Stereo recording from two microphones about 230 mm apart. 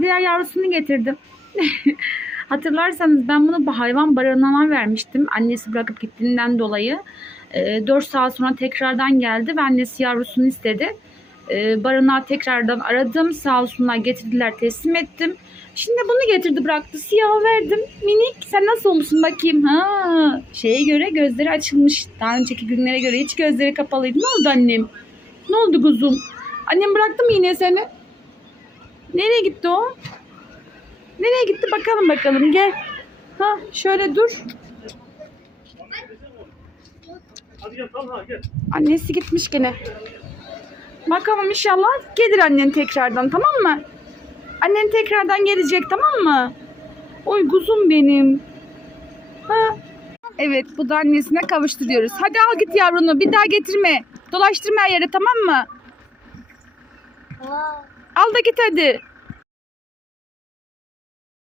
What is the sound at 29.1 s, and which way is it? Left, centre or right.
A woman's voice, centre.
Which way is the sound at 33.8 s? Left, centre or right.
Centre.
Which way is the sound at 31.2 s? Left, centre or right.
Centre.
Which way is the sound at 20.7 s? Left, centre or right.
Centre.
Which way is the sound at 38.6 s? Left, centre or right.
Centre.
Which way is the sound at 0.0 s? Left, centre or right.
Centre.